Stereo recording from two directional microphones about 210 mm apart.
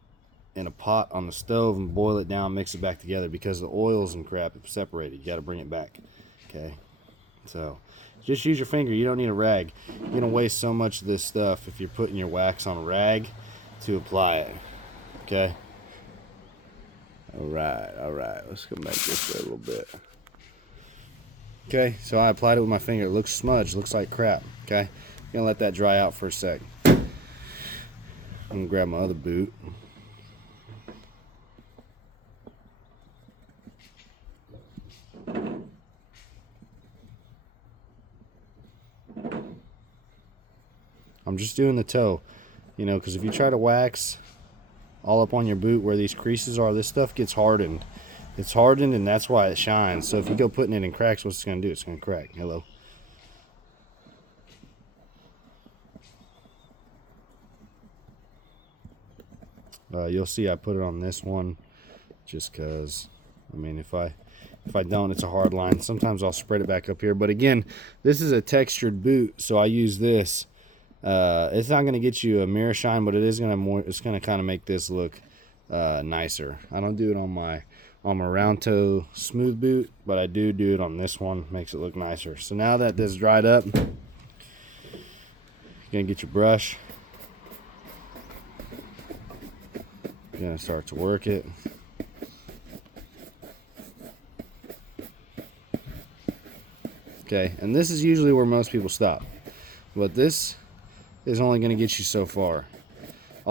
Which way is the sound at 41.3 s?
40° right (ahead or behind).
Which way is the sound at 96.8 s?
45° right (ahead or behind).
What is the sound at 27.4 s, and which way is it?
Vehicle, 50° right (ahead or behind).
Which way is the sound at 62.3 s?
45° right (ahead or behind).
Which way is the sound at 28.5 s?
40° right (ahead or behind).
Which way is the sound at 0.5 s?
35° right (ahead or behind).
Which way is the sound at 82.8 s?
45° right (ahead or behind).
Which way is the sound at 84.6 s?
35° right (ahead or behind).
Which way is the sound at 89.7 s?
40° right (ahead or behind).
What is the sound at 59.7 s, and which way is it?
Speech, 40° right (ahead or behind).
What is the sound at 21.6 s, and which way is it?
Speech, 40° right (ahead or behind).